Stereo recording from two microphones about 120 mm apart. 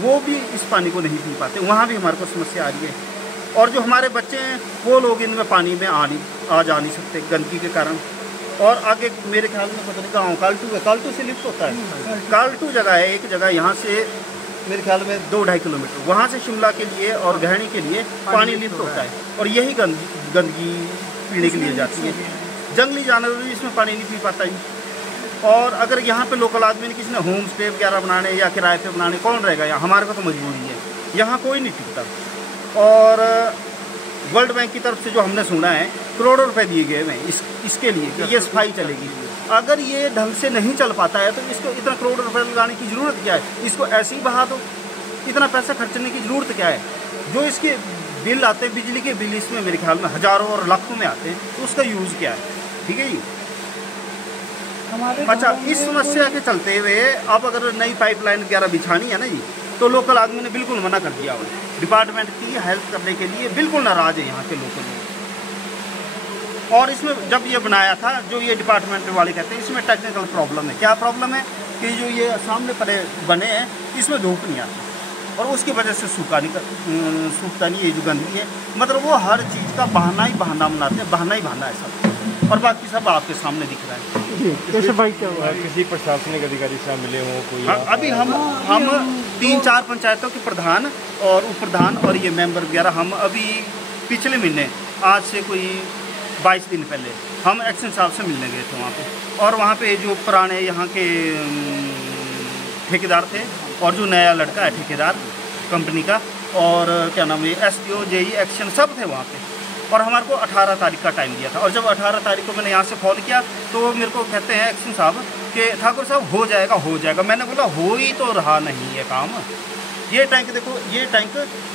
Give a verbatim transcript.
वो भी इस पानी को नहीं पी पाते, वहाँ भी हमारे को समस्या आ रही है। और जो हमारे बच्चे हैं वो लोग इनमें पानी में आ नहीं आ जा नहीं सकते गंदगी के कारण। और आगे मेरे ख्याल में पता नहीं गाँव कालटू है, कालटू से लिफ्ट होता है, कालटू जगह है एक जगह यहाँ से मेरे ख्याल में दो ढाई किलोमीटर, वहाँ से शिमला के लिए और गहनी के लिए पानी लिफ्ट होता है और यही गंदगी गंदगी पीने के लिए जाती है। जंगली जानवर भी इसमें पानी नहीं पी पाता है। और अगर यहाँ पे लोकल आदमी ने किसी ने होम स्टे वगैरह बनाने या किराए पे बनाने, कौन रहेगा यहाँ? हमारे को तो मजबूरी है, यहाँ कोई नहीं टिकता। और वर्ल्ड बैंक की तरफ से जो हमने सुना है करोड़ों रुपए दिए गए हैं इस इसके लिए कि ये सफाई चलेगी। अगर ये ढंग से नहीं चल पाता है तो इसको इतना करोड़ रुपए लगाने की ज़रूरत क्या है? इसको ऐसे ही बहा दो, इतना पैसा खर्चने की ज़रूरत क्या है? जो इसके बिल आते हैं, बिजली के बिल इसमें मेरे ख्याल में हज़ारों और लाखों में आते हैं, तो उसका यूज़ क्या है? ठीक है जी। अच्छा, इस समस्या के चलते हुए अब अगर नई पाइपलाइन वगैरह बिछानी है ना जी, तो लोकल आदमी ने बिल्कुल मना कर दिया हुआ। डिपार्टमेंट की हेल्प करने के लिए बिल्कुल नाराज़ है यहाँ के लोकल लोग। और इसमें जब ये बनाया था, जो ये डिपार्टमेंट वाले कहते हैं इसमें टेक्निकल प्रॉब्लम है। क्या प्रॉब्लम है कि जो ये सामने पड़े बने हैं इसमें धूप नहीं आती और उसकी वजह से सूखा नहीं सूखता नहीं ये जो गंदगी है। मतलब वो हर चीज़ का बहाना ही बहाना बनाते हैं, बहाना ही बहाना है सब, और बाकी सब आपके सामने दिख रहा है। कैसे भाई क्या हुआ? किसी प्रशासनिक अधिकारी से मिले हों कोई? हाँ, अभी हम हम तीन चार पंचायतों के प्रधान और उप प्रधान और ये मेंबर वगैरह हम अभी पिछले महीने आज से कोई बाईस दिन पहले हम एक्शन साहब से मिलने गए थे वहाँ पे। और वहाँ पे जो पुराने यहाँ के ठेकेदार थे और जो नया लड़का है ठेकेदार कंपनी का, और क्या नाम है एस डी ओ जे ई एक्शन सब थे वहाँ पे। और हमारे को अठारह तारीख का टाइम दिया था। और जब अठारह तारीख को मैंने यहाँ से फ़ोन किया तो मेरे को कहते हैं एक्शन साहब कि ठाकुर साहब हो जाएगा हो जाएगा। मैंने बोला हो ही तो रहा नहीं है काम। ये टैंक देखो, ये टैंक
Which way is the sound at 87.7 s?
5° left (ahead or behind).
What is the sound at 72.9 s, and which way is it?
Speech, 30° left (ahead or behind).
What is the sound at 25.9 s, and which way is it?
Speech, 15° left (ahead or behind).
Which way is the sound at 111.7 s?
15° left (ahead or behind).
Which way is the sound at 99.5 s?
5° left (ahead or behind).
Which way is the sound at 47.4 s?
20° left (ahead or behind).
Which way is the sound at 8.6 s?
10° left (ahead or behind).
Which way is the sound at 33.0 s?
10° left (ahead or behind).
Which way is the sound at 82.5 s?
20° left (ahead or behind).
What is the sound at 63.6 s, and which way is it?
Speech, 20° left (ahead or behind).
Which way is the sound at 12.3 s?
15° left (ahead or behind).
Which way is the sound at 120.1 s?
15° left (ahead or behind).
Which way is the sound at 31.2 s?
15° left (ahead or behind).